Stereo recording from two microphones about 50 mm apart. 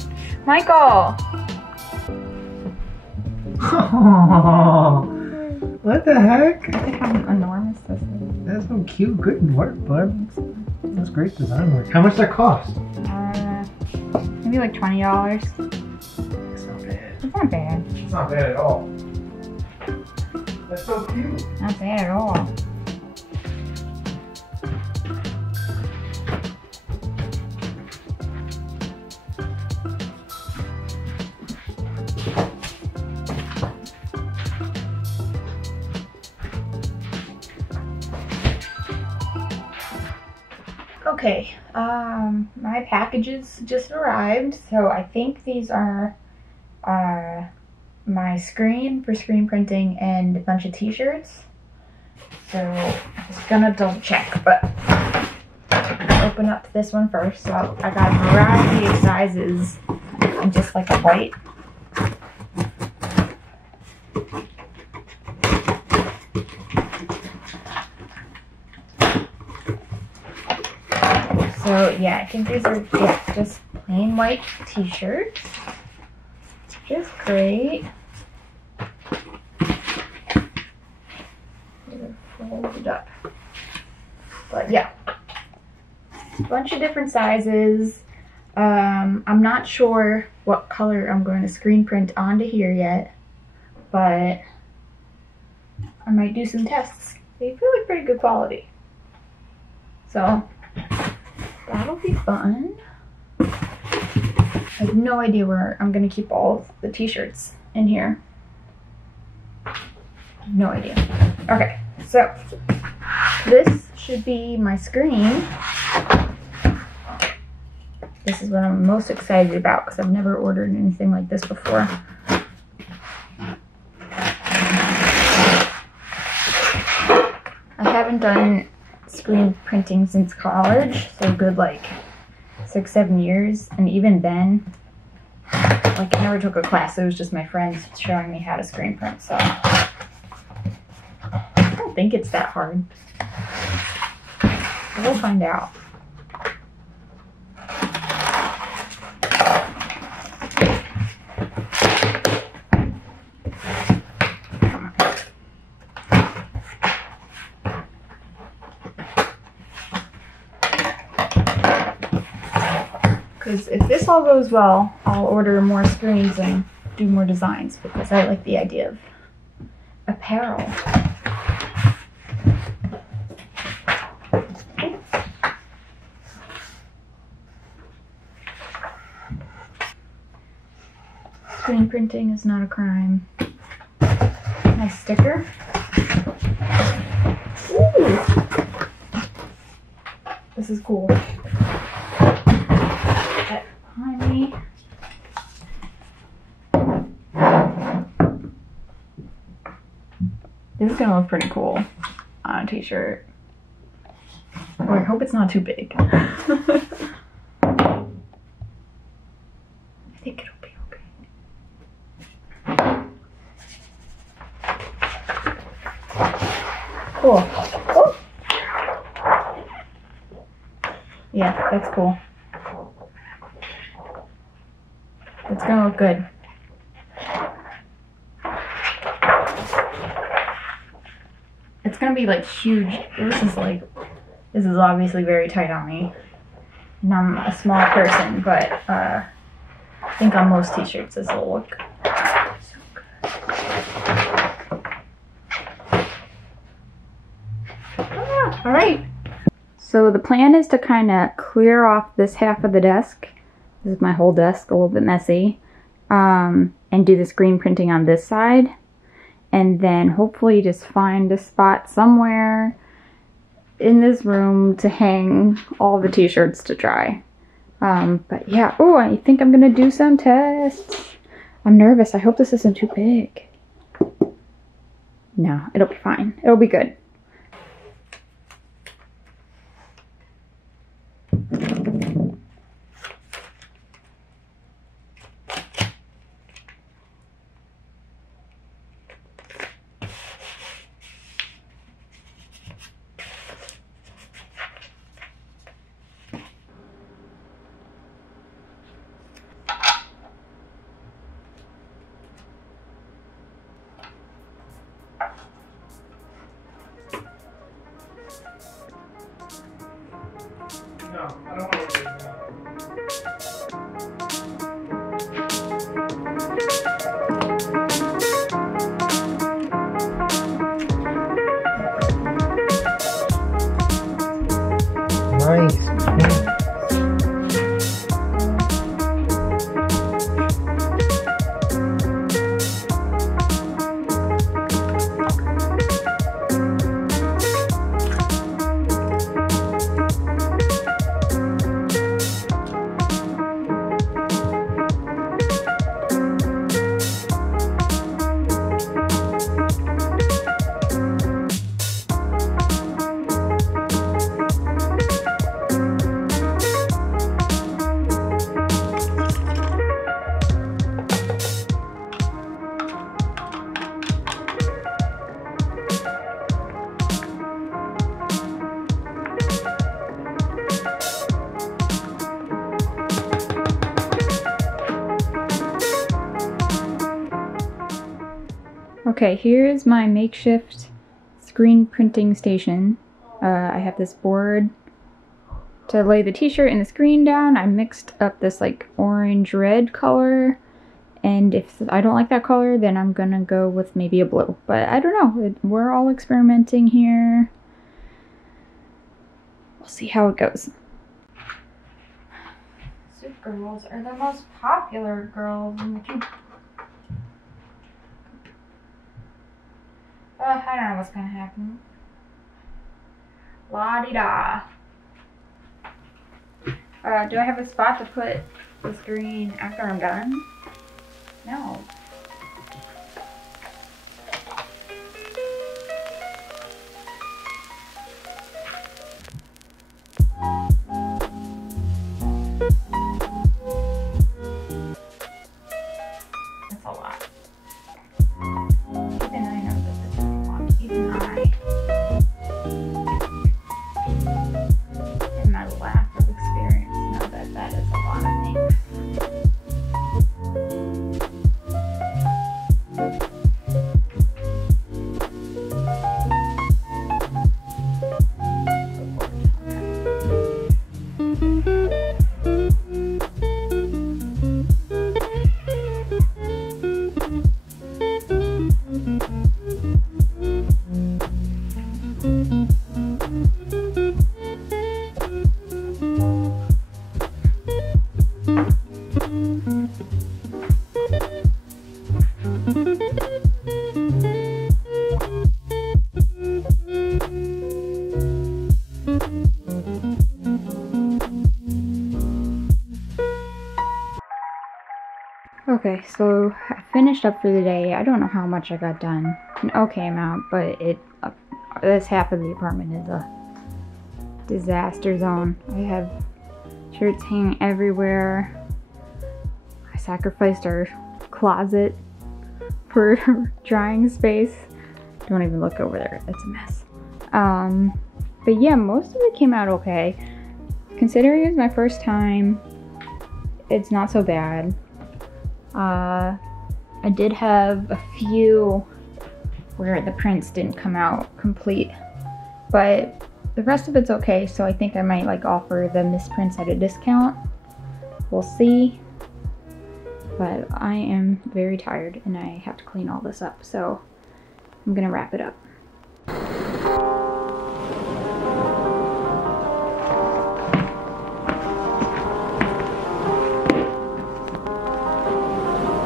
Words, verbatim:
Michael! What the heck? Look at how enormous this is. That's so cute. Good work, bud. That's great design work. How much does that cost? Uh, maybe like twenty dollars. It's not bad. It's not bad. It's not bad at all. That's so cute. Not bad at all. Okay, um, my packages just arrived, so I think these are uh, my screen for screen printing and a bunch of t-shirts. So I'm just gonna double check, but I'll open up this one first. So I got a variety of sizes and just like a white. So yeah, I think these are yeah, just plain white t-shirts, which is great. They're folded up. But yeah, a bunch of different sizes. Um, I'm not sure what color I'm going to screen print onto here yet, but I might do some tests. They feel like pretty good quality. So that'll be fun. I have no idea where I'm gonna keep all of the t-shirts in here. No idea. Okay, so this should be my screen. This is what I'm most excited about because I've never ordered anything like this before. I haven't done screen printing since college, so good like six, seven years, and even then, like I never took a class. It was just my friends showing me how to screen print, so I don't think it's that hard. We'll find out. Because if this all goes well, I'll order more screens and do more designs because I like the idea of apparel. Screen printing is not a crime. Nice sticker. Ooh. This is cool. Honey. This is gonna look pretty cool on a t-shirt. Oh, I hope it's not too big. I think it'll be okay. Cool. Oh. Yeah, that's cool. It's gonna look good. It's gonna be like huge. This is like, this is obviously very tight on me. And I'm a small person, but uh, I think on most t-shirts this will look so good. Ah, all right. So the plan is to kind of clear off this half of the desk. This is my whole desk, a little bit messy, um, and do the screen printing on this side, and then hopefully just find a spot somewhere in this room to hang all the t-shirts to dry. Um, but yeah, oh, I think I'm gonna do some tests. I'm nervous. I hope this isn't too big. No, it'll be fine. It'll be good. No, I don't want to do that. Nice. Okay, here's my makeshift screen printing station. Uh, I have this board to lay the t-shirt and the screen down. I mixed up this like orange-red color, and if I don't like that color, then I'm gonna go with maybe a blue. But I don't know, it, we're all experimenting here. We'll see how it goes. Soup girls are the most popular girls in the cube. Uh, I don't know what's gonna happen. La-di-da. Uh, do I have a spot to put the screen after I'm done? No. That's a lot. Even I know that this is a lot. Even I. In my lack of experience, know that that is a lot of things. Okay, so I finished up for the day. I don't know how much I got done. An okay amount, but it uh, this half of the apartment is a disaster zone. I have shirts hanging everywhere. I sacrificed our closet for drying space. Don't even look over there, it's a mess. Um, but yeah, most of it came out okay. Considering it was my first time, it's not so bad. Uh, I did have a few where the prints didn't come out complete, but the rest of it's okay, so I think I might like offer the misprints at a discount. We'll see. But I am very tired and I have to clean all this up, so I'm gonna wrap it up.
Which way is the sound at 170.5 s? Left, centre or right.
Right.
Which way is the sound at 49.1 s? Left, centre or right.
Centre.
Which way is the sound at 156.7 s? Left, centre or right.
Right.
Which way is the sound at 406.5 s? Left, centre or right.
Centre.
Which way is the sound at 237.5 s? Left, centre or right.
Right.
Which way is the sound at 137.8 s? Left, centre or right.
Left.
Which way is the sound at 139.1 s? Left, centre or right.
Left.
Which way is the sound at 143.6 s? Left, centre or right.
Right.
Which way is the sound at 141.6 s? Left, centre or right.
Right.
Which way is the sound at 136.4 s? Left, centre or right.
Right.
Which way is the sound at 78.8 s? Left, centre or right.
Right.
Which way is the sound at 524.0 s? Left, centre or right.
Centre.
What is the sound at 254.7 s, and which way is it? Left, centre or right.
Speech, centre.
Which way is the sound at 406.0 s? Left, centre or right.
Centre.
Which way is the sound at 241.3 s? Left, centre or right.
Right.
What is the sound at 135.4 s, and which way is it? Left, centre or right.
Music, right.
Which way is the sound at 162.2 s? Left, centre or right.
Right.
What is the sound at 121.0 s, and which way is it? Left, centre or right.
Speech, centre.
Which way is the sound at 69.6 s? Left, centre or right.
Right.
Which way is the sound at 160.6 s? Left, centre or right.
Right.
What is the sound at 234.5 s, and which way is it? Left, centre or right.
Speech, centre.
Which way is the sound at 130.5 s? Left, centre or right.
Centre.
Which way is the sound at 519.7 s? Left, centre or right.
Centre.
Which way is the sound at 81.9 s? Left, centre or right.
Right.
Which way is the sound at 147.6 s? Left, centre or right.
Right.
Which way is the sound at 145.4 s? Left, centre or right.
Right.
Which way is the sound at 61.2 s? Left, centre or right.
Centre.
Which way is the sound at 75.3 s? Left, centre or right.
Right.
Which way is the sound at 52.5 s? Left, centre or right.
Right.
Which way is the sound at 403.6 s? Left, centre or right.
Right.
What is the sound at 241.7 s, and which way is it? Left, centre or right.
Bathtub, right.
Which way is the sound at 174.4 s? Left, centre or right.
Right.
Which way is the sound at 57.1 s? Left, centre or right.
Right.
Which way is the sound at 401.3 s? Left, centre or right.
Right.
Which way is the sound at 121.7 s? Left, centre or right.
Left.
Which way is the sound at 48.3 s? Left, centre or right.
Left.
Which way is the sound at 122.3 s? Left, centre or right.
Right.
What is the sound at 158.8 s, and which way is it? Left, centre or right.
Dog, right.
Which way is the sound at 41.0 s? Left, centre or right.
Centre.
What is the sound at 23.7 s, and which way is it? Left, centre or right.
Music, centre.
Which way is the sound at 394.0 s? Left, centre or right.
Centre.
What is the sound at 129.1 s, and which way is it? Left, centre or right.
Speech, right.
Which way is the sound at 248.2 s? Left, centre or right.
Right.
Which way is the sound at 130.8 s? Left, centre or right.
Right.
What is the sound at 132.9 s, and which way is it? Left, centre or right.
Speech, left.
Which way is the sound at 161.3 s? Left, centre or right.
Right.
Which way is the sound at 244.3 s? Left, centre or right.
Right.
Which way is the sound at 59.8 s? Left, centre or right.
Right.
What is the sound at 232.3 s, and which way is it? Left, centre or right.
Speech, right.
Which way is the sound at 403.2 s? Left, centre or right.
Centre.